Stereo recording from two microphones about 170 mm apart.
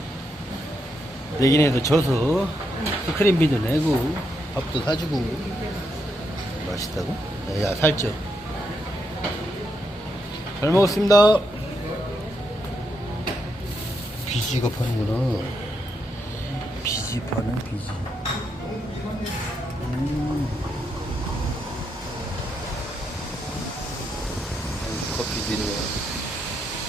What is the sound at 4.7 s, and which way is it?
Speech, 25° left (ahead or behind).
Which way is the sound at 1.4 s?
20° left (ahead or behind).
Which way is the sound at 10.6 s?
15° left (ahead or behind).